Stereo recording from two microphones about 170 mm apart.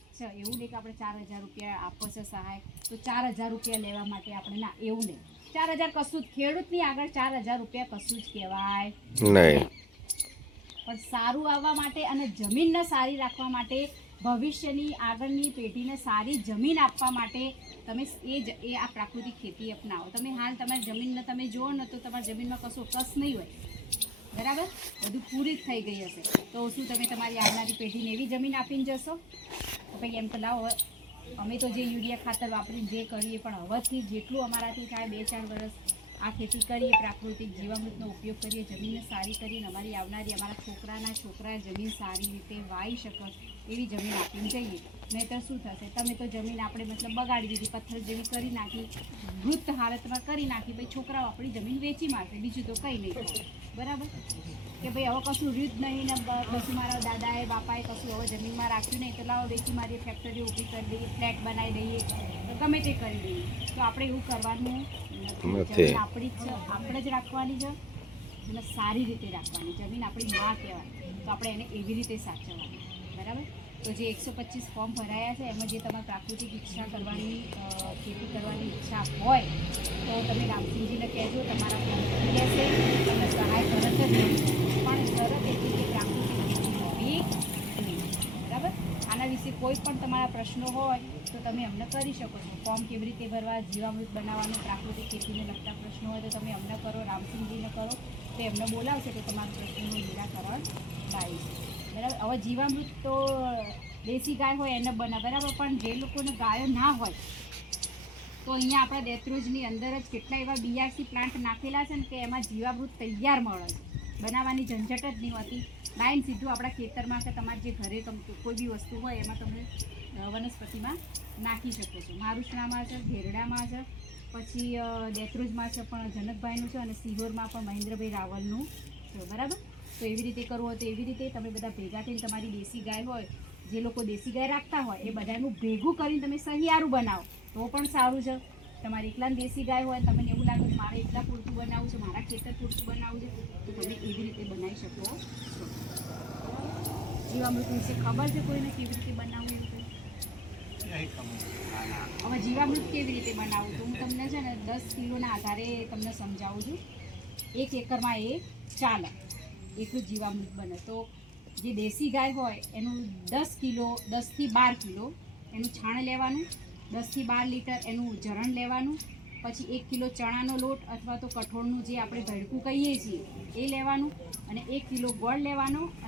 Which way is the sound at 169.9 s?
50° right (ahead or behind).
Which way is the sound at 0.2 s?
50° right (ahead or behind).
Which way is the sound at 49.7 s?
60° right (ahead or behind).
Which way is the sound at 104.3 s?
45° right (ahead or behind).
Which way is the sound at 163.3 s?
45° right (ahead or behind).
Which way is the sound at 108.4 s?
50° right (ahead or behind).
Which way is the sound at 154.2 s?
50° right (ahead or behind).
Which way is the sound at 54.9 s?
40° right (ahead or behind).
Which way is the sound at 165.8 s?
50° right (ahead or behind).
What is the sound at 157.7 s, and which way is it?
A woman's voice, 45° right (ahead or behind).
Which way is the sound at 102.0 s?
40° right (ahead or behind).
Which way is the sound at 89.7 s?
50° right (ahead or behind).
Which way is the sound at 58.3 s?
55° right (ahead or behind).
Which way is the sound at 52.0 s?
70° right (ahead or behind).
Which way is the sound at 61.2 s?
55° right (ahead or behind).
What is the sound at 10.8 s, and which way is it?
A woman's voice, 40° right (ahead or behind).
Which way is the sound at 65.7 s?
25° right (ahead or behind).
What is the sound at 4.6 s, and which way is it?
A woman's voice, 45° right (ahead or behind).